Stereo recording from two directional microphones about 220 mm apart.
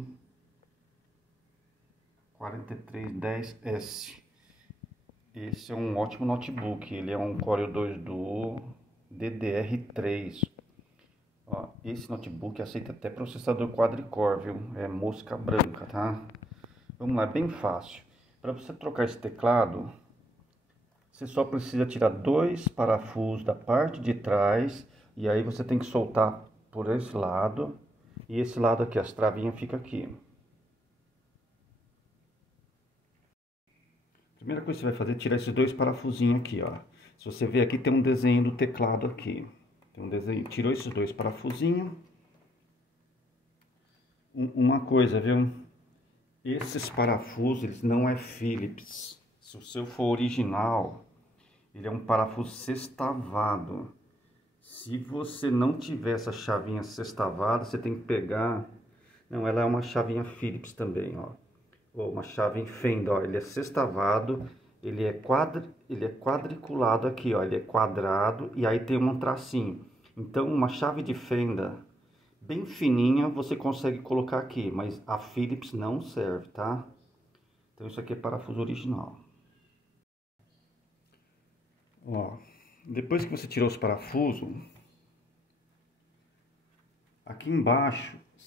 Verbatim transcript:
quarenta e três dez S. Esse é um ótimo notebook, ele é um Core i dois Duo D D R três. Ó, esse notebook aceita até processador quadricore, viu? É mosca branca, tá? Vamos lá, é bem fácil. Para você trocar esse teclado, você só precisa tirar dois parafusos da parte de trás e aí você tem que soltar por esse lado e esse lado aqui, as travinhas ficam aqui. Primeira coisa que você vai fazer é tirar esses dois parafusinhos aqui, ó. Se você ver aqui, tem um desenho do teclado aqui. Tem um desenho. Tirou esses dois parafusinhos. Uma coisa, viu? Esses parafusos, eles não é Phillips. Se o seu for original, ele é um parafuso sextavado. Se você não tiver essa chavinha sextavada, você tem que pegar... Não, ela é uma chavinha Phillips também, ó. Ou uma chave em fenda, ó, ele é sextavado, ele é, quadri, ele é quadriculado aqui, ó, ele é quadrado e aí tem um tracinho. Então uma chave de fenda bem fininha você consegue colocar aqui, mas a Phillips não serve, tá? Então isso aqui é parafuso original. Ó, depois que você tirou os parafusos, aqui embaixo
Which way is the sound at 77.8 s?
5° right (ahead or behind).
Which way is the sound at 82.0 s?
45° left (ahead or behind).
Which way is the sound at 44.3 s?
60° left (ahead or behind).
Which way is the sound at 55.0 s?
5° left (ahead or behind).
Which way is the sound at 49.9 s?
Centre (ahead or behind).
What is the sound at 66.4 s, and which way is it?
Speech, centre (ahead or behind).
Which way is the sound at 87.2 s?
55° left (ahead or behind).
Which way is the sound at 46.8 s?
45° left (ahead or behind).